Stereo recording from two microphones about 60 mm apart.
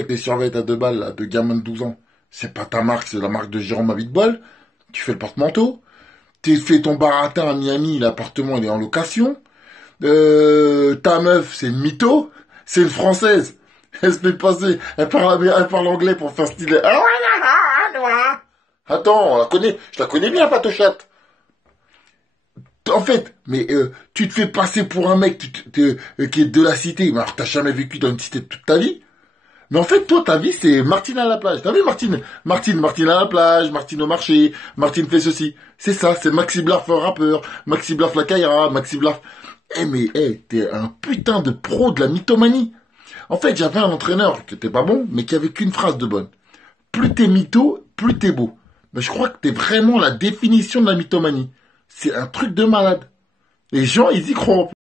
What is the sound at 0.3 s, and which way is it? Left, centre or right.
Speech, centre.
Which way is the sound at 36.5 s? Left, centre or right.
Centre.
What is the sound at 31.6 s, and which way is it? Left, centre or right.
Speech, centre.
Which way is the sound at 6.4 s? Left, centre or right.
Centre.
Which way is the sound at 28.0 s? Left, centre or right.
Right.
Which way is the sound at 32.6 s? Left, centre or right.
Right.